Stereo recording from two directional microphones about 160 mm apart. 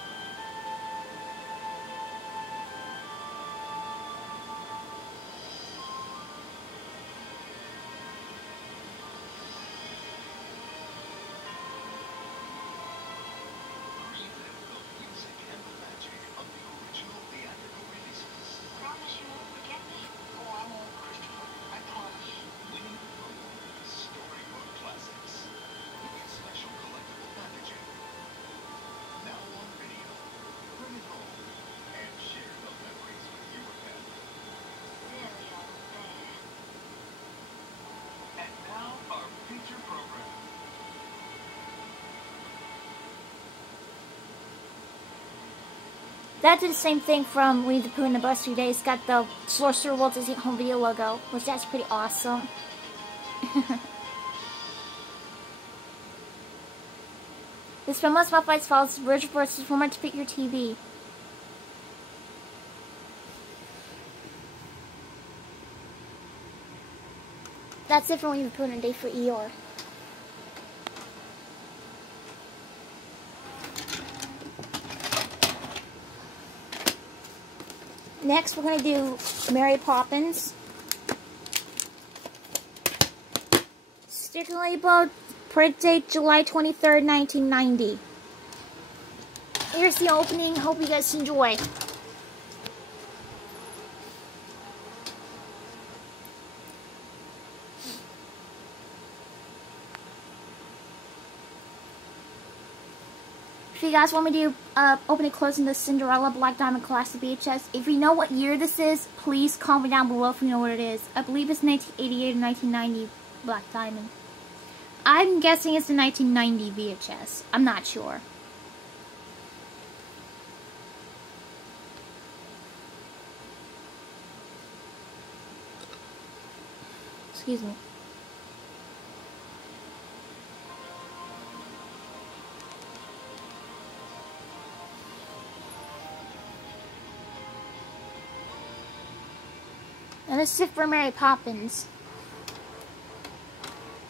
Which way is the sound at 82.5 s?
40° right (ahead or behind).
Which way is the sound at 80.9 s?
20° right (ahead or behind).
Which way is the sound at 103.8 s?
10° right (ahead or behind).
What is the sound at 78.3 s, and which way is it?
Speech, 20° right (ahead or behind).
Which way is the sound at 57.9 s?
10° right (ahead or behind).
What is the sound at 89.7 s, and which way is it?
Speech, 15° left (ahead or behind).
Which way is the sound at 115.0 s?
10° right (ahead or behind).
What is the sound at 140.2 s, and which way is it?
A woman's voice, 15° left (ahead or behind).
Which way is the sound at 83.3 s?
25° right (ahead or behind).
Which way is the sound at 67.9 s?
10° left (ahead or behind).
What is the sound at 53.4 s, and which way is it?
Speech, 10° right (ahead or behind).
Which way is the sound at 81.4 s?
35° right (ahead or behind).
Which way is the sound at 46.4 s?
10° right (ahead or behind).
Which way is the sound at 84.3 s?
20° right (ahead or behind).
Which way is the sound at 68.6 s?
10° right (ahead or behind).